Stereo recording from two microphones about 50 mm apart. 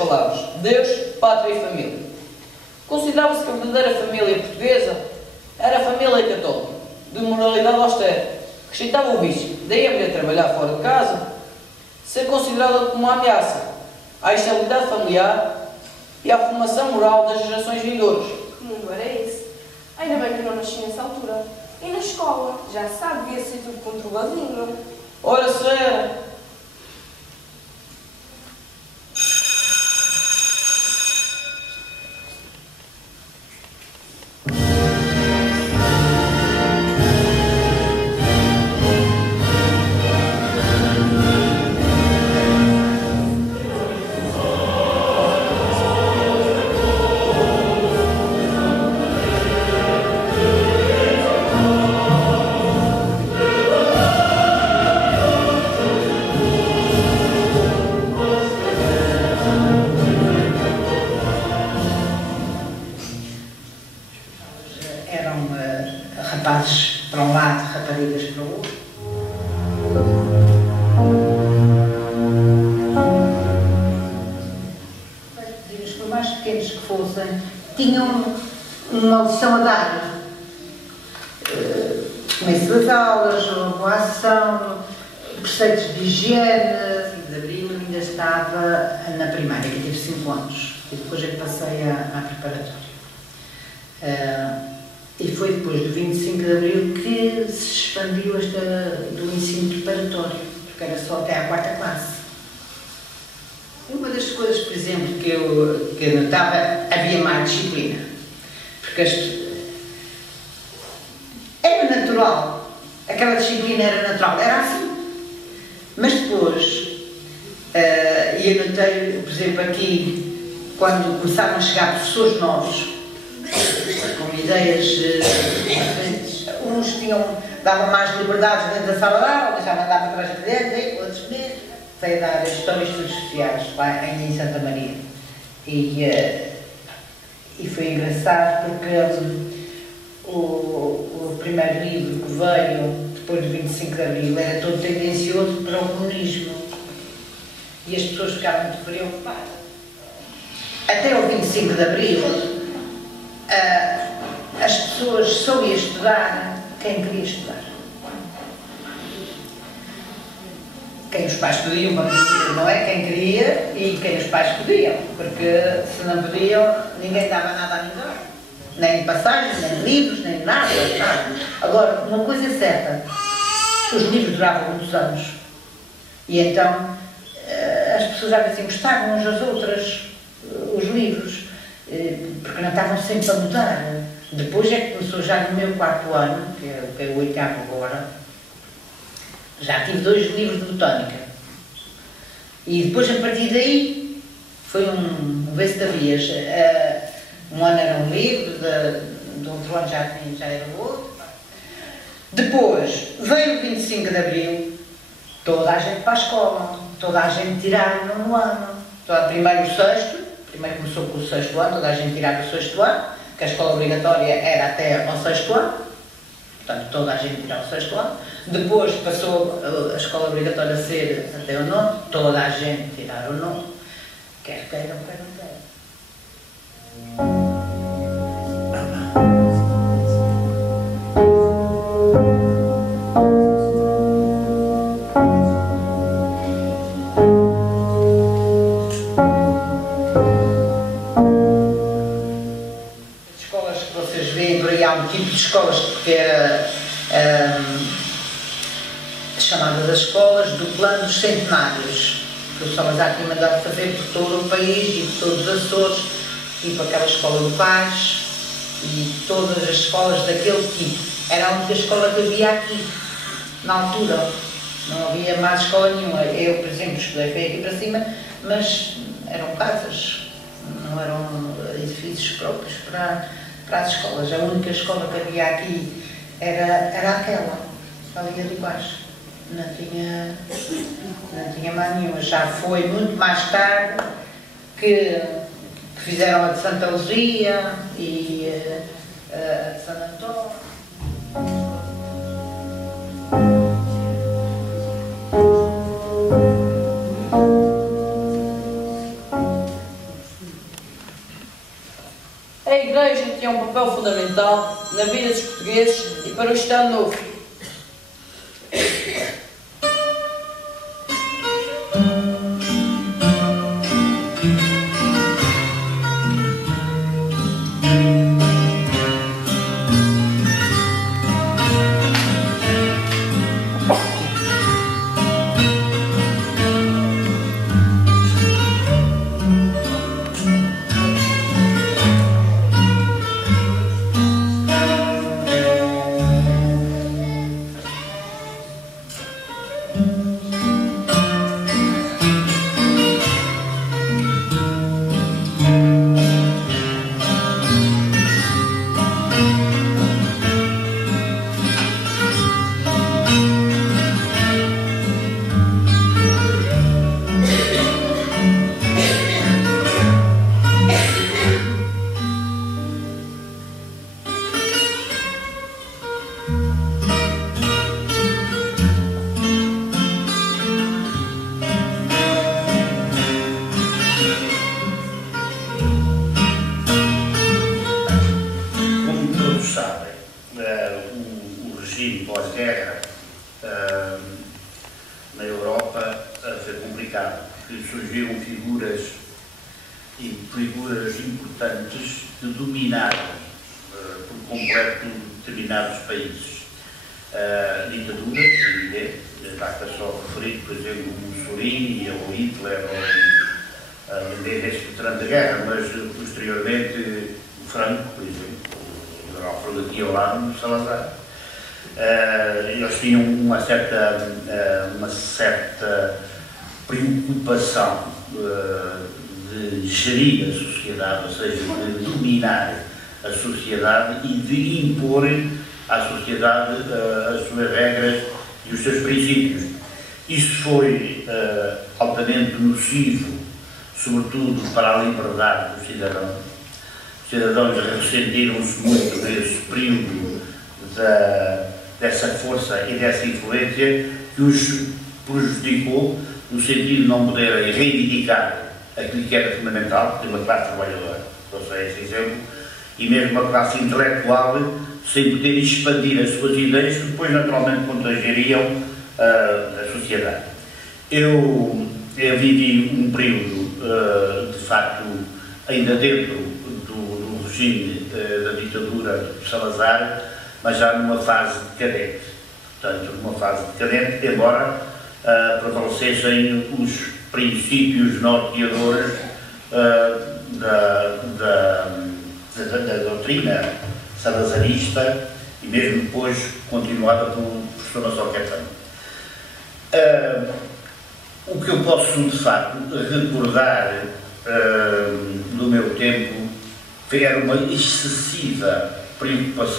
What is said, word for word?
Palavras: Deus, pátria e família. Considerava-se que a verdadeira família portuguesa era a família católica, de moralidade austera, que rejeitava o vício, daí a mulher trabalhar fora de casa, ser considerada como uma ameaça à estabilidade familiar e à formação moral das gerações vindouras. Que mundo era esse? Ainda bem que não nasci nessa altura. E na escola? Já sabe, devia ser tudo controladinho. Ora, sério? Rapazes para um lado, raparigas para o outro. Por mais pequenos que fossem, tinham uma lição a dar. Começo das aulas, boa ação, preceitos de higiene. De abril ainda estava na primária, que tive cinco anos. E depois é que passei à, à preparatória. Uh, E foi depois do vinte e cinco de abril que se expandiu esta, do ensino preparatório, porque era só até à quarta classe. Uma das coisas, por exemplo, que eu, que eu notava, havia má disciplina. Porque as, era natural, aquela disciplina era natural, era assim. Mas depois, uh, e eu notei, por exemplo, aqui, quando começaram a chegar professores novos, com ideias diferentes. Uh, uns tinham, davam mais liberdades dentro da sala de aula, deixavam andar para trás de dentro, outros menos. Sei dar histórias de estudos sociais lá em Santa Maria. E, uh, e foi engraçado porque um, o, o primeiro livro que veio depois do vinte e cinco de abril era todo tendencioso para o comunismo. E as pessoas ficaram muito preocupadas. Até o vinte e cinco de abril, Uh, as pessoas só iam estudar quem queria estudar. Quem os pais podiam, não é? Quem queria e quem os pais podiam, porque se não podiam, ninguém dava nada a ninguém. Nem passagens, nem livros, nem nada, nada. Agora, uma coisa é certa, os livros duravam muitos anos. E então, uh, as pessoas às vezes gostavam uns às outras, uh, os livros. Porque não estavam sempre a mudar. Depois é que começou já no meu quarto ano, que é, que é o oitavo agora, já tive dois livros de botânica. E depois, a partir daí, foi um, um vez-da-vias. Uh, um ano era um livro, de, de outro ano já, já era o outro. Depois, veio o vinte e cinco de abril, toda a gente para a escola, toda a gente tirar no nono ano. Toda, primeiro o sexto, primeiro começou com o sexto ano, toda a gente tirava o sexto ano, que a escola obrigatória era até ao sexto ano, portanto toda a gente tirava o sexto ano. Depois passou a escola obrigatória a ser até o nono, toda a gente tirava o nono, quer queiram, quer não queiram. Tipo de escolas que era um, chamadas as escolas do plano dos centenários, que o Salazar tinha mandado fazer por todo o país e por todos os Açores, tipo aquela escola do Paz e todas as escolas daquele tipo. Era a única escola que havia aqui, na altura. Não havia mais escola nenhuma. Eu, por exemplo, estudei foi aqui para cima, mas eram casas, não eram edifícios próprios para, para as escolas. A única escola que havia aqui era, era aquela, ali de baixo. Não tinha, não tinha mais nenhuma. Já foi muito mais tarde que, que fizeram a de Santa Luzia e a de San António. A Igreja tinha um papel fundamental na vida dos portugueses e para o Estado Novo. Pós-guerra uh, na Europa uh, foi complicado, porque surgiram figuras e figuras importantes que dominaram uh, por completo determinados países. Uh, ditadura, evidente, basta só referir, por exemplo, o Mussolini ou Hitler, ou uh, desde durante a guerra, mas posteriormente o Franco, por exemplo, o general Franco aqui ao lado do Salazar. Uh, eles tinham uma certa, uh, uma certa preocupação uh, de gerir a sociedade, ou seja, de dominar a sociedade e de impor à sociedade uh, as suas regras e os seus princípios. Isso foi uh, altamente nocivo, sobretudo para a liberdade do cidadão. Os cidadãos ressentiram-se muito nesse período da dessa força e dessa influência que os prejudicou no sentido de não poderem reivindicar aquilo que era fundamental, que é uma classe trabalhadora, ou seja, esse exemplo, e mesmo uma classe intelectual, sem poder expandir as suas ideias, que depois naturalmente contagiariam uh, a sociedade. Eu, eu vivi um período, uh, de facto, ainda dentro do, do regime uh, da ditadura de Salazar, mas já numa fase decadente, portanto, numa fase decadente, embora uh, prevalecessem os princípios norteadores uh, da, da, da, da doutrina salazarista e mesmo depois continuada pelo professor Manuel Caetano. Uh, o que eu posso, de facto, recordar uh, do meu tempo era uma excessiva preocupação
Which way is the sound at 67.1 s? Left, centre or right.
Left.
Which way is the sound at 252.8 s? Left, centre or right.
Left.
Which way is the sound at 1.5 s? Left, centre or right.
Centre.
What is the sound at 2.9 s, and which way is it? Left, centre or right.
A woman's voice, centre.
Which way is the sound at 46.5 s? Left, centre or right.
Left.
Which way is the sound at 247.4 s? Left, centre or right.
Centre.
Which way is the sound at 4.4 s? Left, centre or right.
Centre.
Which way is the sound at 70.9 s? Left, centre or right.
Centre.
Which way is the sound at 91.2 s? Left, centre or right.
Left.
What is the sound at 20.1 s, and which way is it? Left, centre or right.
A woman's voice, centre.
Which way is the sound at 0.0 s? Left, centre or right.
Centre.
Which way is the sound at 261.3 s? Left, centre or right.
Left.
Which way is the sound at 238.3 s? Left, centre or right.
Left.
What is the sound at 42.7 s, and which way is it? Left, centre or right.
Music, centre.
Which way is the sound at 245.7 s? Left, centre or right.
Left.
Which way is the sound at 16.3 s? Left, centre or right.
Centre.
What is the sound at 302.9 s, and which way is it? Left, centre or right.
Speech, centre.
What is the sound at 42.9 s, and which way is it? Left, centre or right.
Music, left.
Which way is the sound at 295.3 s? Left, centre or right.
Centre.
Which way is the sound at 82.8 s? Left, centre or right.
Left.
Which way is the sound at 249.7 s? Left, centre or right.
Left.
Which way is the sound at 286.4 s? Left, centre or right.
Centre.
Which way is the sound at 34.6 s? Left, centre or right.
Left.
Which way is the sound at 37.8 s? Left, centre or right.
Centre.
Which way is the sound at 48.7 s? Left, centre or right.
Centre.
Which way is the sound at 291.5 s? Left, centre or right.
Centre.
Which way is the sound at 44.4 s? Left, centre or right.
Left.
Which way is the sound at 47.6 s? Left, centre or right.
Left.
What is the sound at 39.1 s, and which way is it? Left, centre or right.
Music, centre.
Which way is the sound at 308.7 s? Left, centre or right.
Centre.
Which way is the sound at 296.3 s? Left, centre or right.
Left.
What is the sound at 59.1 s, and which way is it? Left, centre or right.
Music, centre.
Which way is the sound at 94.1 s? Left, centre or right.
Left.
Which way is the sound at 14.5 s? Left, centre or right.
Centre.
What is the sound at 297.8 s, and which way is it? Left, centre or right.
Music, left.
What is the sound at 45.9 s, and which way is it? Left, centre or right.
Music, centre.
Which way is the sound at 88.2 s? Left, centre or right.
Centre.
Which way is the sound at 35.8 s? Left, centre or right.
Left.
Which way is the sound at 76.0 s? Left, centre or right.
Left.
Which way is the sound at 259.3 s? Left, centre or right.
Left.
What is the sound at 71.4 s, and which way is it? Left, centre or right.
Music, centre.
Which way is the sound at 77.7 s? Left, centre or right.
Left.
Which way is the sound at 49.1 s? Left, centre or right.
Left.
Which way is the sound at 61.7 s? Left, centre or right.
Left.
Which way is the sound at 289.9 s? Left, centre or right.
Centre.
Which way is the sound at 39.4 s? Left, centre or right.
Left.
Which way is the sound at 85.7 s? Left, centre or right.
Left.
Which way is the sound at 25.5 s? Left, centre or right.
Centre.